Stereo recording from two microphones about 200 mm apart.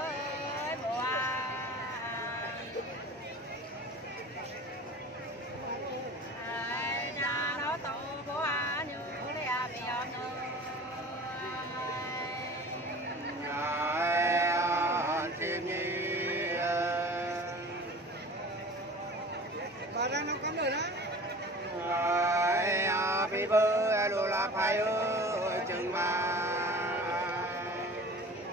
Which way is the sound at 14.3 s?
15° right (ahead or behind).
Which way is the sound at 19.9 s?
60° right (ahead or behind).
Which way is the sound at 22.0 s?
15° right (ahead or behind).